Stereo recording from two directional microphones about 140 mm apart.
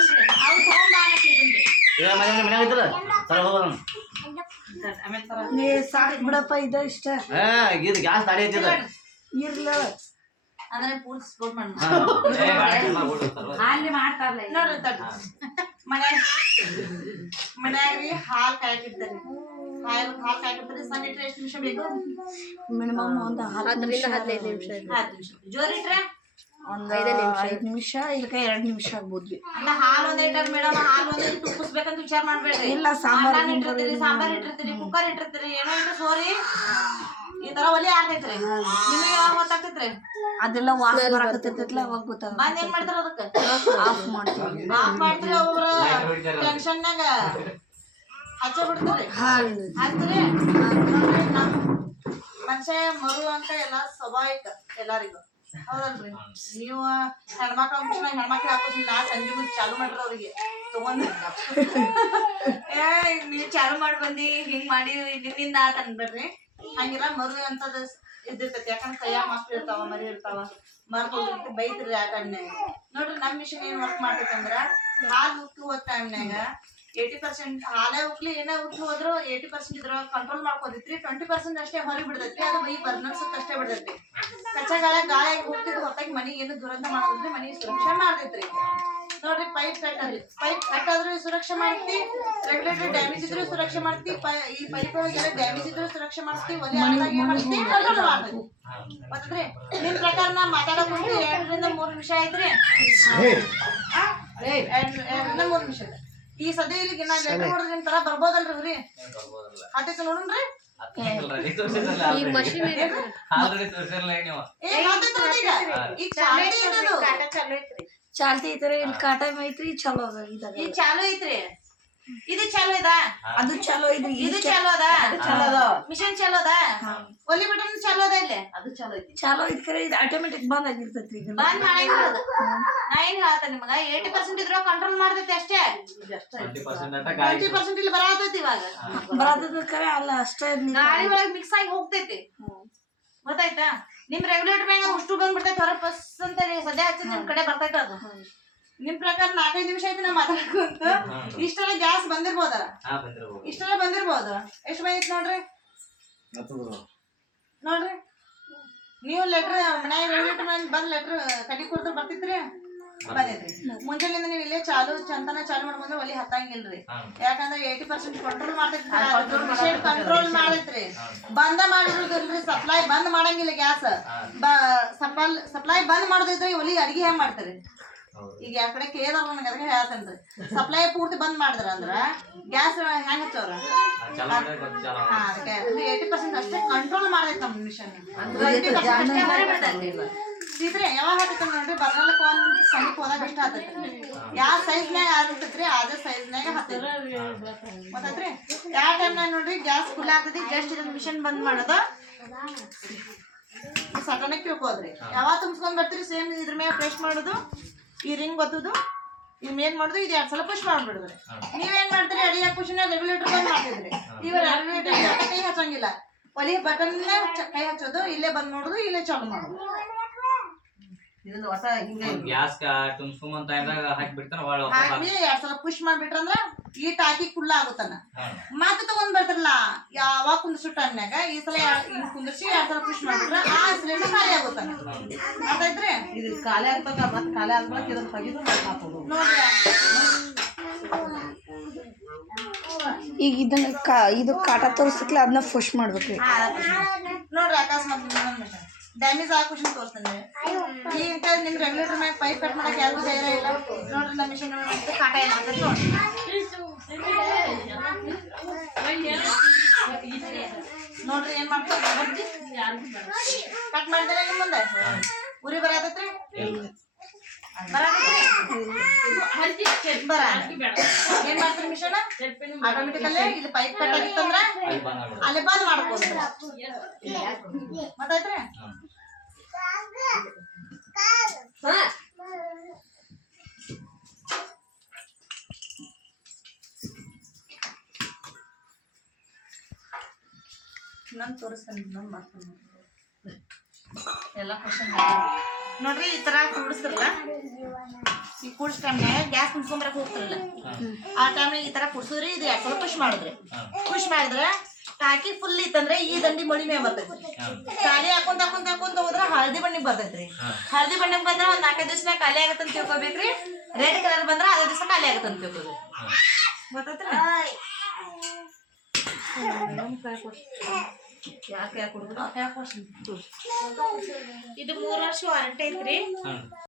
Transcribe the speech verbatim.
ಸಾಕ್ ಬಿಡಪ್ಪ ಇದ ಇಷ್ಟ ಗ್ಯಾಸ್ ತಡೆ ಇರ್ಲ ಅಂದ್ರೆ ಪೂರ್ತಿ ಸ್ಕೋರ್ ಮಾಡಿ ಹಾಲಿ ಮಾಡ್ತಾರಲ್ಲ ನೋಡ್ರಿ ಮನ್ಯಾಗ ಮನ್ಯಾಗ ಹಾಲು ಕಾಯಕಿರ್ತಾರೆ ಹಾಲು ಹಾಲು ಕಾಯಕಿರ್ತಾರೆ ಸಣ್ಣ ಇಟ್ರೆ ಎಷ್ಟು ನಿಮಿಷ ಬೇಕು ಮಿನಿಮಮ್ ಒಂದು ಹತ್ತರಿಂದ ಹದಿನೈದು ನಿಮಿಷ ಹತ್ತು ನಿಮಿಷ ಜೋರ್ ಇಟ್ರೆ ಒಂದು ಐದು ನಿಮಿಷ ಇದಕ್ಕೆ ಎರಡು ನಿಮಿಷ ಆಗ್ಬೋದ್ರಿ ಅಲ್ಲ ಹಾಲು ಒಂದೇ ಇಟ್ಟಾರ ಮೇಡಮ್ ಹಾಲು ಒಂದೇ ತುಪ್ಪಿಸ್ಬೇಕಂತ ವಿಚಾರ ಮಾಡ್ಬೇಡ್ರಿ ಇಲ್ಲ ಸಾಂಬಾರ್ ಇಟ್ಟಿರ್ತೀರಿ ಸಾಂಬಾರ್ ಇಟ್ಟಿರ್ತೀರಿ ಕುಕ್ಕರ್ ಇಟ್ಟಿರ್ತೀರಿ ಏನೋ ಇಟ್ಟು ಸೋರಿ ಈ ತರ ಒಲಿ ಆಗ್ತೈತ್ರಿ ನಿಮಗೆ ಯಾವಾಗ ಗೊತ್ತಾಗ್ತೈತ್ರಿ ಅದೆಲ್ಲ ವಾಸನೆ ಬರಾಕತ್ತೈತಲ್ಲ ಅವಾಗ ಗೊತ್ತಾಗ ಬಂದ್ ಏನ್ ಮಾಡ್ತಾರ ಅದಕ್ಕೆ ಆಫ್ ಮಾಡ್ತೀವಿ ಆಫ್ ಮಾಡ್ತೀರಿ ಒಬ್ಬರ ಟೆನ್ಷನ್ನಾಗ ಹಚ್ಚ ಬಿಡ್ತೀರಿ ಹಚ್ತೀರಿ ಮನುಷ್ಯ ಮರು ಅಂತ ಎಲ್ಲ ಸ್ವಾಭಾವಿಕ ಎಲ್ಲರಿಗೂ ಹೌದಲ್ರಿ ನೀವು ಹೆಣ್ಮಕ್ಳ ಮುಖ್ಯ ಹೆಣ್ಮಕ್ಳು ಹಾಕೋಸಿ ನಾ ಸಂಜೆ ಮುಂದೆ ಚಾಲು ಮಾಡ್ರಿ ಅವ್ರಿಗೆ ತಗೊಂಡ್ ಏ ನೀವ್ ಚಾಲು ಮಾಡಿ ಬಂದಿ ಹಿಂಗ್ ಮಾಡಿ ನಿನ್ನಿಂದ ಆತ ಅನ್ಬೇಡ್ರಿ ಹಂಗಿಲ್ಲ ಮರು ಅಂತದ ಇದ್ದಿರ್ತೈತಿ ಯಾಕಂದ್ರೆ ಕೈಯಾಗ ಮಕ್ಳು ಇರ್ತಾವ ಮರಿ ಇರ್ತಾವ ಮರ್ದು ಹೋಗಿರ್ತಿ ಬೈತಿರಿ ಆ ಟೈಮ್ನಾಗ ನೋಡ್ರಿ ನಮ್ ಮಿಷನ್ ಏನ್ ವರ್ಕ್ ಮಾಡ್ತೈತಿ ಅಂದ್ರ ಹಾಲು ಉಕ್ಲು ಹೋದ ಟೈಮ್ನಾಗ ಏಟಿ ಪರ್ಸೆಂಟ್ ಹಾಲೇ ಉಕ್ಲಿ ಏನ ಉಕ್ಲು ಹೋದ್ರು ಏಟಿ ಪರ್ಸೆಂಟ್ ಇದ್ರ ಕಂಟ್ರೋಲ್ ಮಾಡ್ಕೋದಿತ್ರಿ ಟ್ವೆಂಟಿ ಪರ್ಸೆಂಟ್ ಅಷ್ಟೇ ಹೊರಗೆ ಬಿಡ್ತೈತಿ ಅದು ಈ ಬರ್ನರ್ಸ್ ಅಷ್ಟೇ ಬಿಡ್ತೈತಿ ಕಚ್ಚಾ ಗಾಳ ಗಾಳಿ ಹೋಗ್ತಿದ್ ಹೊತ್ತಾಗಿ ಮನೆಗೆ ಏನು ದುರಂತ ಮಾಡೋದ್ರಿ ಮನೆಗೆ ಸುರಕ್ಷೆ ಮಾಡ್ತೈತ್ರಿ ನೋಡ್ರಿ ಪೈಪ್ ಕಟ್ ಆದ್ರಿ ಪೈಪ್ ಕಟ್ ಆದ್ರೂ ಸುರಕ್ಷೆ ಮಾಡ್ತಿ ರೆಗ್ಯುಲೇಟರ್ ಡ್ಯಾಮೇಜ್ ಇದ್ರೂ ಸುರಕ್ಷೆ ಮಾಡ್ತಿ ಈ ಪೈಪ್ ಒಳಗೆಲ್ಲ ಡ್ಯಾಮೇಜ್ ಇದ್ರೂ ಸುರಕ್ಷೆ ಮಾಡ್ತಿ ಒಲೆ ಆದಾಗ ಏನ್ ಮಾಡ್ತಿ ಕಂಟ್ರೋಲ್ ಮಾಡ್ತಿ ಮತ್ತಂದ್ರೆ ನಿಮ್ ಪ್ರಕಾರ ನಾ ಮಾತಾಡಕ್ ಹೋಗಿ ಎರಡರಿಂದ ಮೂರು ನಿಮಿಷ ಆಯ್ತ್ರಿ ಎರಡರಿಂದ ಮೂರು ನಿಮಿಷ ಈ ಸದ್ಯ ಇಲ್ಲಿಗೆ ನಾ ಲೆಟರ್ ಹೊಡೆದ್ ನಿಮ್ ತರ ಬರ್ಬೋದಲ್ರಿ ಇವ್ರಿ ಹತ್ತೈತಿ ನೋಡ್ರಿ ಈ ಮಷೀನ್ ಚಾಲ್ತಿ ಐತ್ರಿ ಇಲ್ಲಿ ಕಾಟ ಐತ್ರಿ ಚಲೋ ಅದ ಈಗ ಚಾಲು ಐತ್ರಿ ಇದು ಚಾಲು ಇದಾ ಅದು ಚಲೋ ಐತ್ರಿ ಇದು ಚಾಲು ಅದ ಚಲೋ ಅದ ಮಿಷನ್ ಚಾಲು ಅದ ಒಲಿ ಬಟನ್ ಚಾಲು ಅದ ಇಲ್ಲಿ ಅದು ಚಾಲು ಐತಿ ಚಾಲು ಐತಿ ಕರೆ ಇದು ಆಟೋಮ್ಯಾಟಿಕ್ ಬಂದ್ ಆಗಿರ್ತೈತ್ರಿ ಈಗ ಬಂದ್ ಮಾಡಂಗಿಲ್ಲ ನಾ ಏನ್ ಹೇಳ್ತ ನಿಮಗ ಏಟಿ ಪರ್ಸೆಂಟ್ ಇದ್ರ ಕಂಟ್ರೋಲ್ ಮಾಡ್ತೈತಿ ಅಷ್ಟೇ ಟ್ವೆಂಟಿ ಪರ್ಸೆಂಟ್ ಇಲ್ಲಿ ಬರಾತೈತಿ ಇವಾಗ ಬರಾತೈತಿ ಕರೆ ಅಲ್ಲ ಅಷ್ಟೇ ಗಾಳಿ ಒಳಗೆ ಮಿಕ್ಸ್ ಆಗಿ ಹೋಗ್ತೈತಿ ಗೊತ್ತಾಯ್ತಾ ನಿಮ್ ರೆಗ್ಯುಲೇಟರ್ ಮ್ಯಾಗ ಅಷ್ಟು ಬಂದ್ಬಿಡ್ತೈತಿ ಹೊರ ಬಸ್ ಅಂತ ಸದ್ಯ ಹಚ್ಚಿ ನಿಮ್ ಕಡೆ ಬರ್ತೈತ ಅದು ನಿಮ್ ಪ್ರಕಾರ ನಾಲ್ಕೈದು ನಿಮಿಷ ಐತಿ ನಾ ಮಾತಾಡ್ಕೊಂತ ಇಷ್ಟೆಲ್ಲ ಗ್ಯಾಸ್ ಬಂದಿರ್ಬೋದ ಇಷ್ಟೆಲ್ಲ ಬಂದಿರ್ಬೋದು ಎಷ್ಟು ಬಂದಿತ್ತು ನೋಡ್ರಿ ನೋಡ್ರಿ ನೀವು ಲೆಟರ್ ಮನ್ಯಾಗ ರೆಗ್ಯುಲೇಟರ್ ಮ್ಯಾಗ ಬಂದ್ ಲೆಟರ್ ಕಡಿ ಕೊಡ್ತಾರ ಬರ್ತಿತ್ರಿ ಬಂದೈತ್ರಿ ಮುಂಜಾನಿಂದ ನೀವು ಇಲ್ಲೇ ಚಾಲು ಚಂತನ ಚಾಲು ಮಾಡ್ಕೊಂಡ್ರೆ ಒಲಿ ಹತ್ತಂಗಿಲ್ರಿ ಯಾಕಂದ್ರೆ ಏಟಿ ಪರ್ಸೆಂಟ್ ಕಂಟ್ರೋಲ್ ಮಾಡ್ತೈತಿ ಕಂಟ್ರೋಲ್ ಮಾಡೈತ್ರಿ ಬಂದ ಮಾಡಿರೋದಿಲ್ರಿ ಸಪ್ಲೈ ಬಂದ್ ಮಾಡಂಗಿಲ್ಲ ಗ್ಯಾಸ್ ಸಪ್ಲೈ ಸಪ್ಲೈ ಬಂದ್ ಮಾಡೋದಿದ್ರೆ ಒಲಿ ಅಡಿಗೆ ಹೆಂಗ್ ಮಾಡ್ತಾರಿ ಈಗ ಆ ಕಡೆ ಕೇಳಿದವ್ರು ನನಗೆ ಅದಕ್ಕೆ ಹೇಳ್ತೇನೆ ರೀ ಸಪ್ಲೈ ಪೂರ್ತಿ ಬಂದ್ ಮಾಡಿದ್ರ ಅಂದ್ರ ಗ್ಯಾಸ್ ಹೆಂಗ್ ಹಚ್ಚವ್ರ ಅದಕ್ಕೆ ಏಯ್ಟಿ ಪರ್ಸೆಂಟ್ ಅಷ್ಟೇ ಕಂಟ್ರೋಲ್ ಮಾಡೈತೆ ನಮ್ಮ ಮಿಷನ್ ಸೀತ್ರಿ ಯಾವಾಗ ಹಾಕೈತೆ ನೋಡ್ರಿ ಬರ್ನಲ್ಕ ಒಂದ್ ಸೈಜ್ ಹೋದಾಗ ಇಷ್ಟ ಆಗ್ತೈತಿ ಯಾವ ಸೈಜ್ನಾಗ ಆಗಿರ್ತೈತ್ರಿ ಅದೇ ಸೈಜ್ನಾಗ ಹತ್ತೈತಿ ಗೊತ್ತೈತ್ರಿ ಯಾವ ಟೈಮ್ನಾಗ ನೋಡ್ರಿ ಗ್ಯಾಸ್ ಫುಲ್ ಆಗ್ತೈತಿ ಜಸ್ಟ್ ಇದನ್ನ ಮಿಷನ್ ಬಂದ್ ಮಾಡೋದು ಸಟನೆ ಕಿಳ್ಕೋದ್ರಿ ಯಾವಾಗ ತುಂಬಿಸ್ಕೊಂಡ್ ಬರ್ತೀರಿ ಸೇಮ್ ಇದ್ರ ಮೇಲೆ ಫ್ರೆಶ್ ಮಾಡೋದು ಈ ರಿಂಗ್ ಗೊತ್ತದು ಇವ್ ಏನ್ ಮಾಡುದು ಇದು ಎರಡ್ ಸಲ ಪುಷ್ ಮಾಡ್ಬಿಡುದ್ರಿ ನೀವೇನ್ ಮಾಡ್ತೀರಿ ಅಡಿಗೆ ಪುಷಿನ ರೆಗ್ಯುಲೇಟರ್ ಬಂದ್ ಮಾಡ್ತಿದ್ರಿ ಇವ ರೆಗ್ಯುಲೇಟರ್ ಕೈ ಹಚ್ಚಂಗಿಲ್ಲ ಒಲಿ ಬಟನ್ ಕೈ ಹಚ್ಚೋದು ಇಲ್ಲೇ ಬಂದ್ ನೋಡುದು ಇಲ್ಲೇ ಚಾಲು ಮಾಡೋದು ಇದನ್ನ ಹೊಸ ಹಿಂಗೆ ಗ್ಯಾಸ್ ತುಂಬಿಸ್ಕೊಂಡ್ ಟೈಮ್ದಾಗ ಹಾಕಿ ಬಿಡ್ತಾನ ಒಳ್ಳೆ ಹಾಕಿ ಎರಡ್ ಸಲ ಪುಷ್ ಮಾಡ್ಬಿಟ್ರಂದ್ರ ಈ ಟಾಕಿ ಫುಲ್ ಆಗುತ್ತಾನ ಮತ್ತೆ ತಗೊಂಡ್ ಬರ್ತಾರಲ್ಲ ಯಾವಾಗ ಕುಂದಿಸು ಟೈಮ್ನಾಗ ಈ ಸಲ ಹಿಂಗ್ ಕುಂದಿರ್ಸಿ ಎರಡ್ ಸಲ ಪುಷ್ ಮಾಡ್ಬಿಟ್ರ ಆ ಸಿಲಿಂಡರ್ ಖಾಲಿ ಆಗುತ್ತಾನ ಅರ್ಥ ಐತ್ರಿ ಇದು ಖಾಲಿ ಆಗ್ತದ ಮತ್ತೆ ಖಾಲಿ ಆದ್ಮೇಲೆ ಇದನ್ನ ತೆಗೆದು ಮತ್ತೆ ಹಾಕೋದು ನೋಡ್ರಿ ಈಗ ಇದನ್ನ ಇದು ಕಾಟ ತೋರಿಸ್ಲಿಕ್ಕೆ ಅದನ್ನ ಪುಷ್ ಮಾಡ್ಬೇಕ್ರಿ ನೋಡ್ರಿ ಅಕಸ್ಮಾತ್ ಡ್ಯಾಮೇಜ್ ಆಗ ಕ್ವಶನ್ ತೋರಿಸ್ತೇನೆ ಈಗ ನಿಮ್ ರೆಗ್ಯುಲೇಟರ್ ಮ್ಯಾಗ ಪೈಪ್ ಕಟ್ ಮಾಡಕ್ ಯಾರಿಗೂ ಧೈರ್ಯ ಇಲ್ಲ ನೋಡ್ರಿ ನಮ್ಮ ಮಿಷನ್ ಕಾಟ ಏನಾಗ್ತದೆ ನೋಡ್ರಿ ನೋಡ್ರಿ ಏನ್ ಮಾಡ್ತಾರೆ ಕಟ್ ಮಾಡಿದ್ರೆ ನಿಮ್ ಮುಂದೆ ಉರಿ ಬರತೈತ್ರಿ ಬರತೈತ್ರಿ ಬರ ಏನ್ ಮಾಡ್ತೀರಿ ಮಿಷನ್ ಆಟೋಮೆಟಿಕಲ್ಲೇ ಇಲ್ಲಿ ಪೈಪ್ ಕಟ್ ಆಗಿತ್ತಂದ್ರ ಅಲ್ಲಿ ಬಂದ್ ಮಾಡ್ಬೋದು ಮತ್ತೈತ್ರಿ ನಾನು ತೋರಿಸ್ತೇನೆ ಇನ್ನೊಂದು ಮಾಡ್ತೀನಿ ಎಲ್ಲ ಕ್ವಶನ್ ನೋಡ್ರಿ ಈ ತರ ಕೂಡಿಸ್ತಿರಲ್ಲ ಈ ಕೂಡಿಸ್ ಟೈಮ್ನಾಗ ಗ್ಯಾಸ್ ತುಂಬ್ಕೊಂಬರಕ್ ಹೋಗ್ತಿರಲ್ಲ ಆ ಟೈಮ್ನಾಗ ಈ ತರ ಕುಡ್ಸಿದ್ರಿ ಇದು ಎರಡ್ ಸಲ ಪುಷ್ ಮಾಡಿದ್ರಿ ಪುಷ್ ಮಾಡಿದ್ರೆ ಟಾಕಿ ಫುಲ್ ಇತ್ತಂದ್ರೆ ಈ ದಂಡಿ ಮಳಿ ಮೇಲೆ ಬರ್ತೈತ್ರಿ ಖಾಲಿ ಹಾಕೊಂತ ಹಾಕೊಂತ ಹಾಕೊಂತ ಹೋದ್ರ ಹಳದಿ ಬಣ್ಣಿಗೆ ಬರ್ತೈತ್ರಿ ಹಳದಿ ಬಣ್ಣಿಗೆ ಬಂದ್ರ ಒಂದ್ ನಾಲ್ಕೈದು ದಿವಸನಾಗ ಖಾಲಿ ಆಗತ್ತ ಅಂತ ತಿಳ್ಕೊಬೇಕ್ರಿ ರೆಡ್ ಕಲರ್ ಬಂದ್ರ ಅದೇ ದಿವಸ ಖಾಲಿ ಆಗತ್ತ ಅಂತ ತಿಳ್ಕೊಬೇಕ್ರಿ ಗೊತ್ತೈತ್ರಿ ಯಾಕೆ ಯಾಕೆ ಇದು ಮೂರ್ ವರ್ಷ ವಾರಂಟಿ ಐತ್ರಿ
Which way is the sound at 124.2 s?
15° right (ahead or behind).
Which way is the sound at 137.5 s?
25° right (ahead or behind).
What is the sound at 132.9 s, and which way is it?
A woman's voice, 25° right (ahead or behind).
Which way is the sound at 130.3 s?
25° left (ahead or behind).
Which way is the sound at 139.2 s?
30° left (ahead or behind).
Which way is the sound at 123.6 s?
45° left (ahead or behind).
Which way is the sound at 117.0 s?
70° right (ahead or behind).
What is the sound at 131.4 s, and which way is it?
A woman's voice, 25° right (ahead or behind).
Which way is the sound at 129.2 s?
35° left (ahead or behind).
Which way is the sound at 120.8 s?
20° right (ahead or behind).